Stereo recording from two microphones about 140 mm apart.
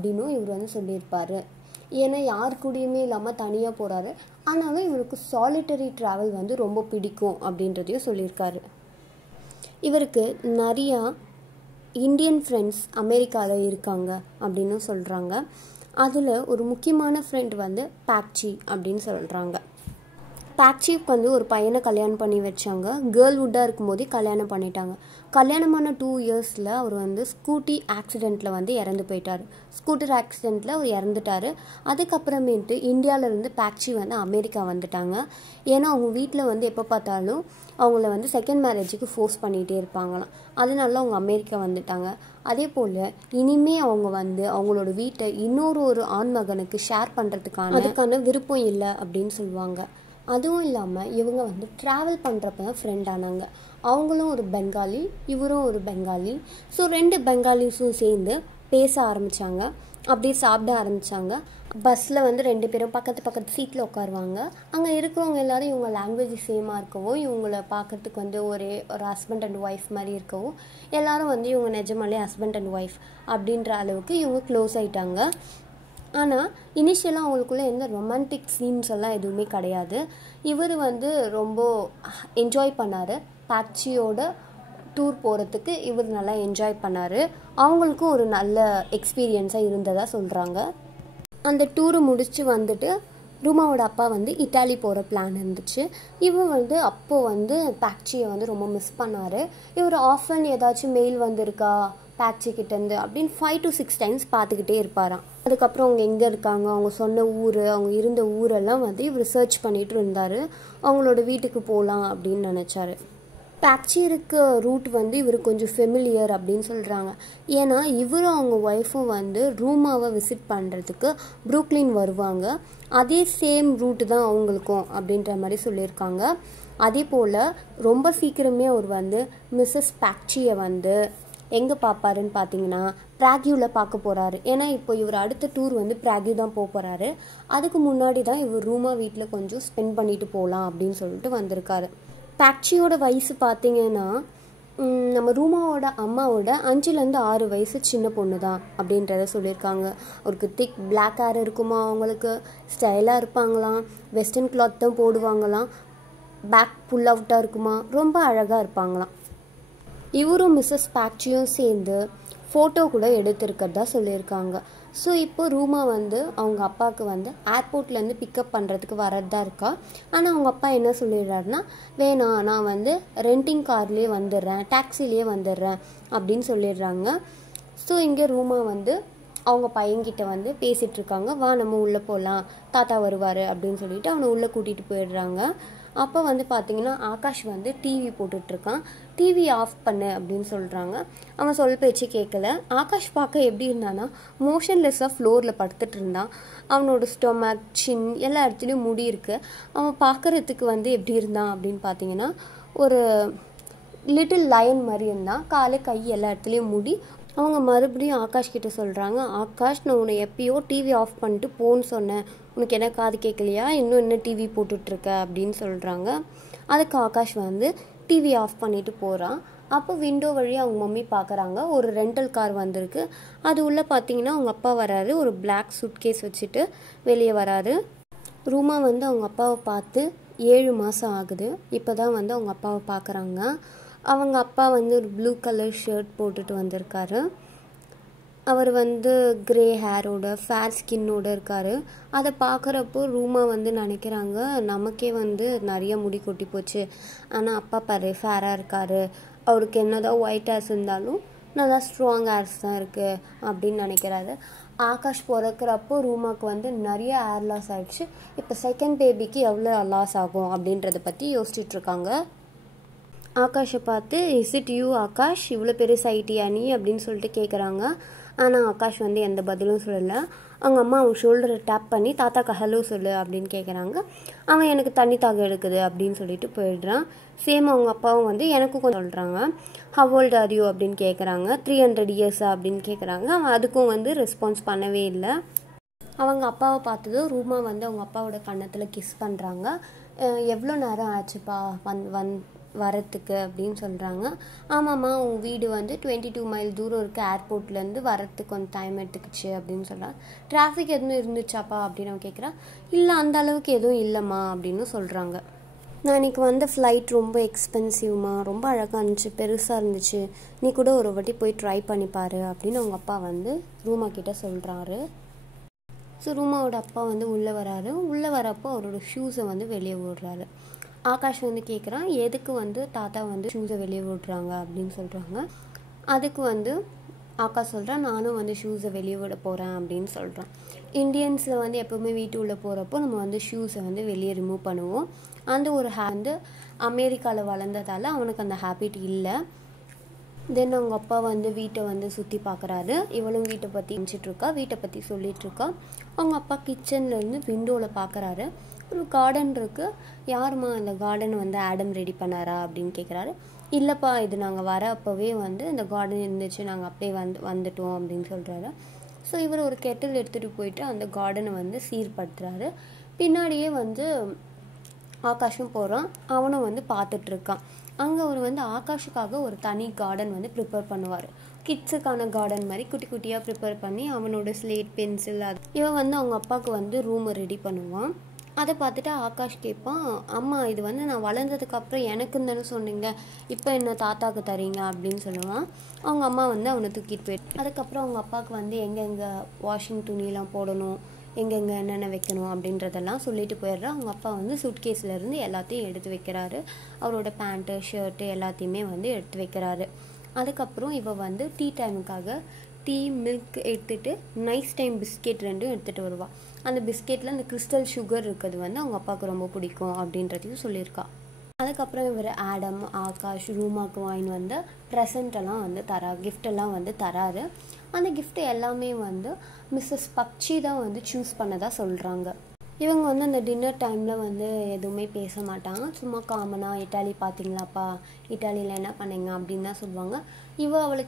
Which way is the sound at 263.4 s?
20° right (ahead or behind).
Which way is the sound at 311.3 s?
15° right (ahead or behind).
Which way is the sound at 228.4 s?
25° right (ahead or behind).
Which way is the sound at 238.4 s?
25° right (ahead or behind).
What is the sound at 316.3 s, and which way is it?
A woman's voice, 40° right (ahead or behind).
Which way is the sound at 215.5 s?
35° right (ahead or behind).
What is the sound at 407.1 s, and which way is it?
A woman's voice, 40° right (ahead or behind).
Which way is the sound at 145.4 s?
20° right (ahead or behind).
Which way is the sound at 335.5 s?
35° right (ahead or behind).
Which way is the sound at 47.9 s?
40° right (ahead or behind).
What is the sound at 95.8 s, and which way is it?
A child's voice, 30° right (ahead or behind).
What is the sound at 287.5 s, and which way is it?
A woman's voice, 40° right (ahead or behind).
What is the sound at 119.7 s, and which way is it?
A woman's voice, 35° right (ahead or behind).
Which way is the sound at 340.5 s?
35° right (ahead or behind).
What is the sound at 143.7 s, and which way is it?
A woman's voice, 35° right (ahead or behind).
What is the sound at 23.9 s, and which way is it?
A woman's voice, 35° right (ahead or behind).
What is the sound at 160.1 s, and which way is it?
A woman's voice, 35° right (ahead or behind).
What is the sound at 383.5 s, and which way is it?
A woman's voice, 40° right (ahead or behind).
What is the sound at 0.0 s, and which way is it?
A woman's voice, 35° right (ahead or behind).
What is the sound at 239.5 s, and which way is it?
A woman's voice, 25° right (ahead or behind).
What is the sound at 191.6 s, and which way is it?
A woman's voice, 40° right (ahead or behind).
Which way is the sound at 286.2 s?
40° right (ahead or behind).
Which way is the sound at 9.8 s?
40° right (ahead or behind).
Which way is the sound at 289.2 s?
25° right (ahead or behind).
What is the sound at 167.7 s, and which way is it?
A woman's voice, 35° right (ahead or behind).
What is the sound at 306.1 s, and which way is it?
A woman's voice, 20° right (ahead or behind).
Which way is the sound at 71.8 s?
40° right (ahead or behind).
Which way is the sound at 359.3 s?
35° right (ahead or behind).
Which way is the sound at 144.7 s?
20° right (ahead or behind).